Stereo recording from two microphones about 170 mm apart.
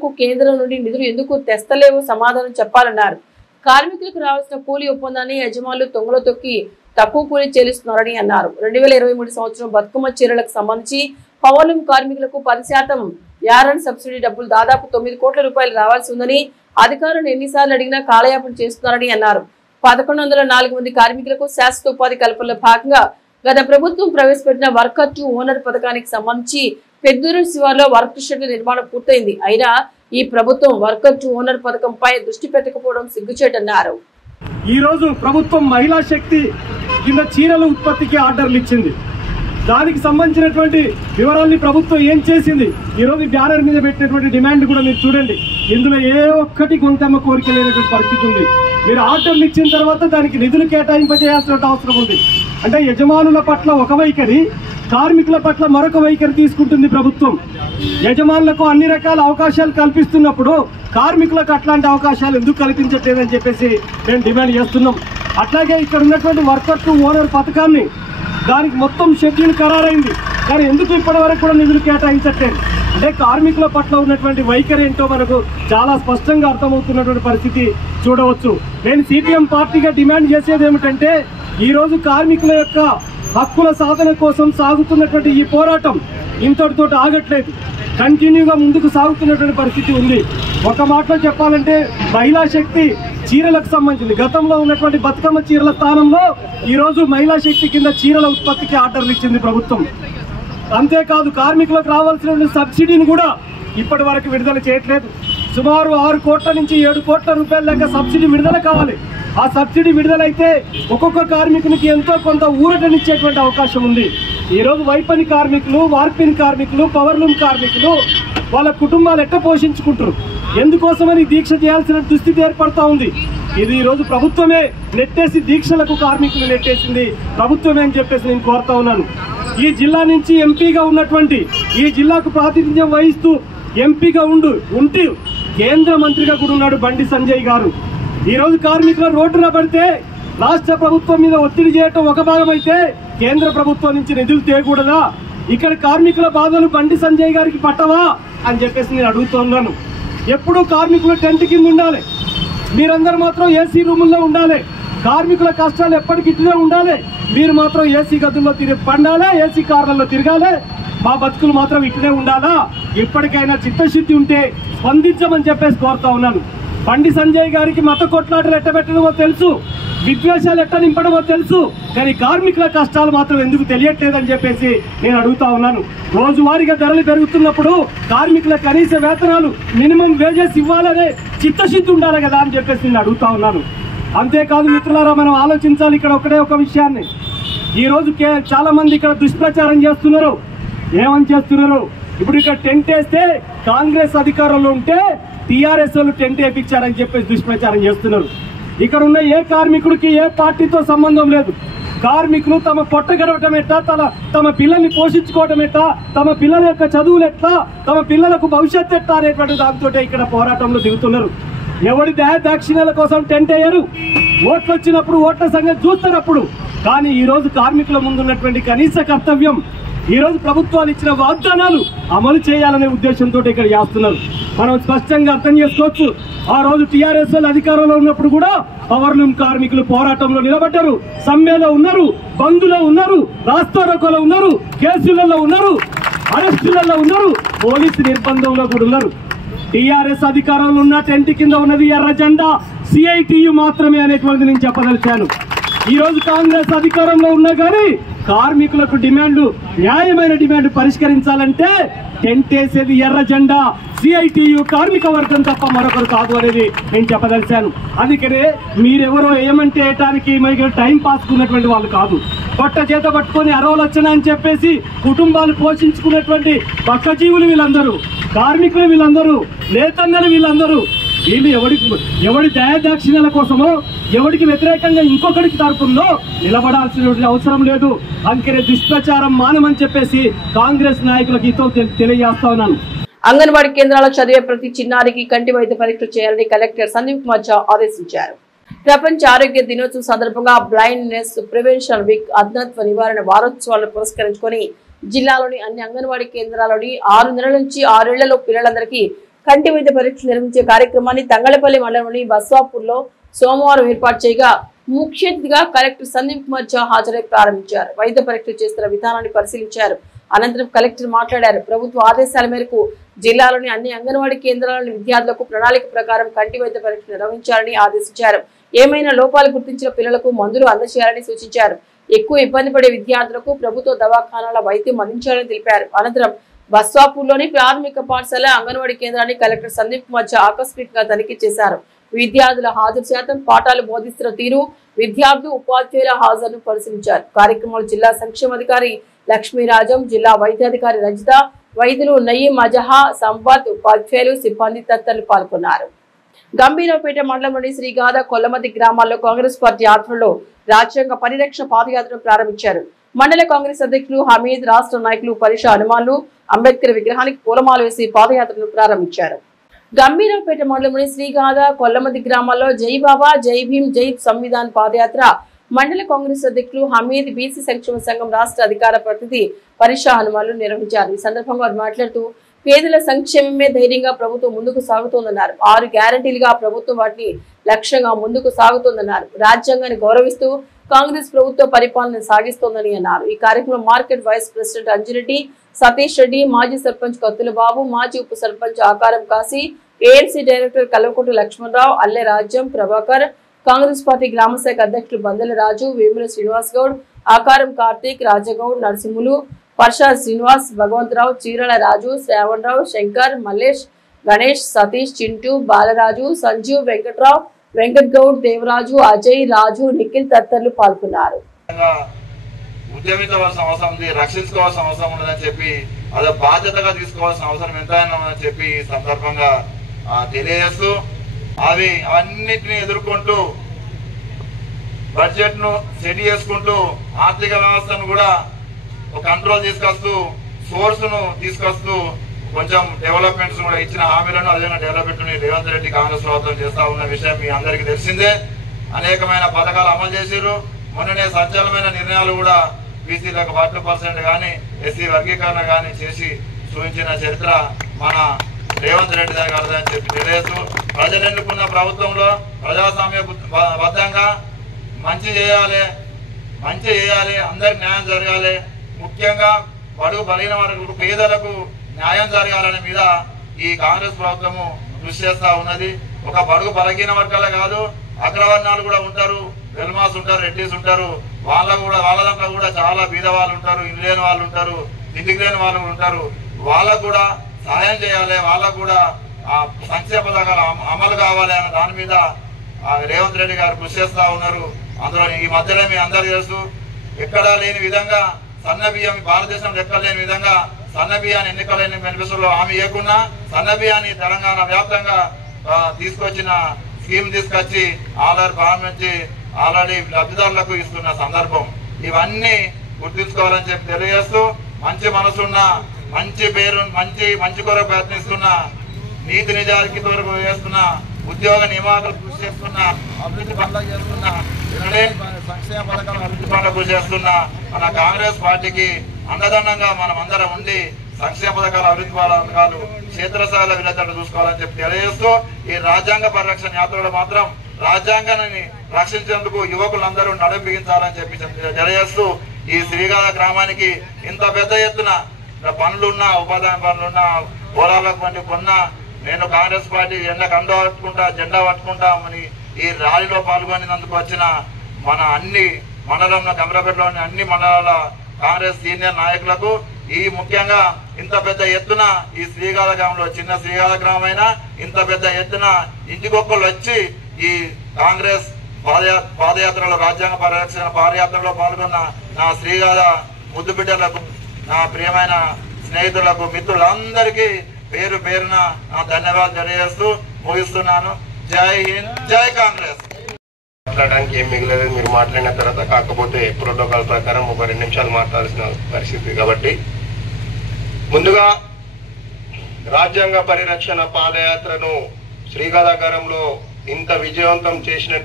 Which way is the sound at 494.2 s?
60° right (ahead or behind).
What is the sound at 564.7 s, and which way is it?
A man's voice, 45° right (ahead or behind).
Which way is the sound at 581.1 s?
55° right (ahead or behind).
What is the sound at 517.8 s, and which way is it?
A man's voice, 60° right (ahead or behind).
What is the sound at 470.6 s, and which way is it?
A man's voice, 55° right (ahead or behind).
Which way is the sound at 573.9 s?
45° right (ahead or behind).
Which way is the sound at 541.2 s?
55° right (ahead or behind).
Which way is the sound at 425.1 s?
55° right (ahead or behind).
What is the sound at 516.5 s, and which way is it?
A man's voice, 60° right (ahead or behind).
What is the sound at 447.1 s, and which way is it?
A man's voice, 55° right (ahead or behind).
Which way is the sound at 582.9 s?
50° right (ahead or behind).